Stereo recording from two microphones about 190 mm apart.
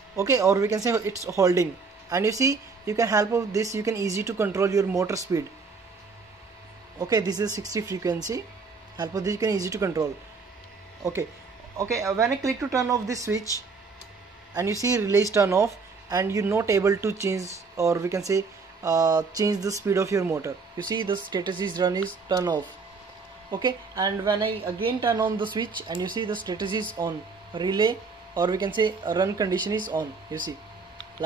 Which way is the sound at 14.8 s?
15° right (ahead or behind).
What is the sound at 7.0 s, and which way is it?
Speech, 20° right (ahead or behind).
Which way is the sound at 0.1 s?
15° right (ahead or behind).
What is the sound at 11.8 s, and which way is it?
Speech, 15° right (ahead or behind).